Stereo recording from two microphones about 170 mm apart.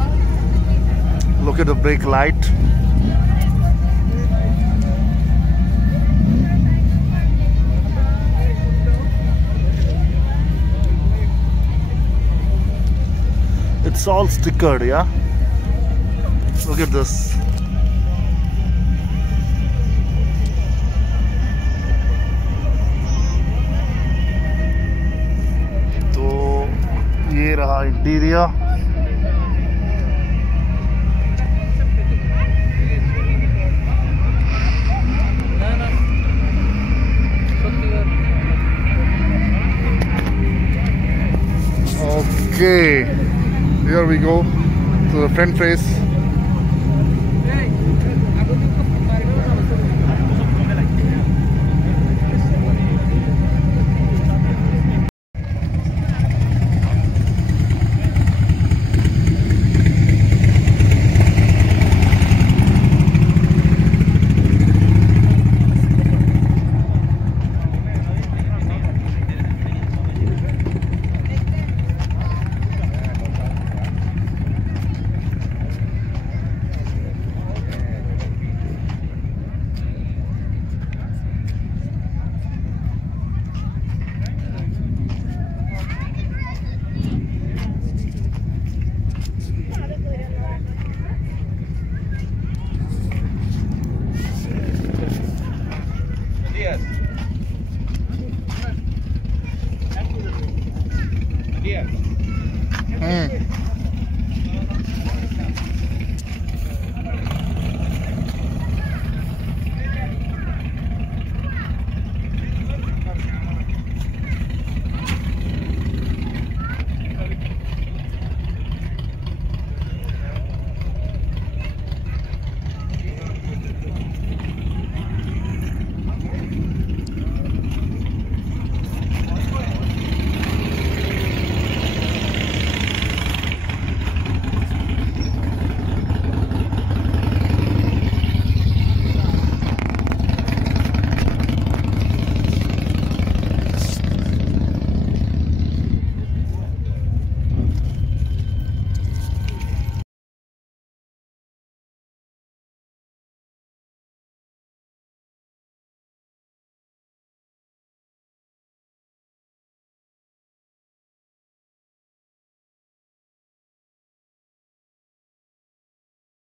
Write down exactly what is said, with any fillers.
Look at the brake light. It's all stickered, yeah. Look at this. तो ये रहा interior. Okay, here we go to the front face.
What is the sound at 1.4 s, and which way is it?
Speech, 5° right (ahead or behind).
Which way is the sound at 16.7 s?
5° right (ahead or behind).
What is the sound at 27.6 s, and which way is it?
Speech, 5° right (ahead or behind).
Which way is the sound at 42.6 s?
10° right (ahead or behind).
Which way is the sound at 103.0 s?
20° left (ahead or behind).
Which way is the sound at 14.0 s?
10° right (ahead or behind).